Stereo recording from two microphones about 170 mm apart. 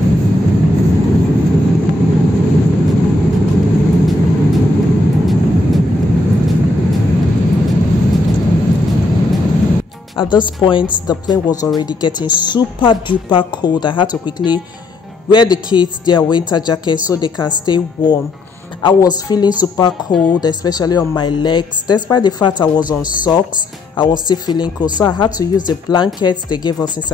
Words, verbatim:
At this point, the plane was already getting super duper cold. I had to quickly wear the kids their winter jackets so they can stay warm. I was feeling super cold, especially on my legs. Despite the fact I was on socks, I was still feeling cold, so I had to use the blankets they gave us inside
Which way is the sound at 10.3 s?
25° left (ahead or behind).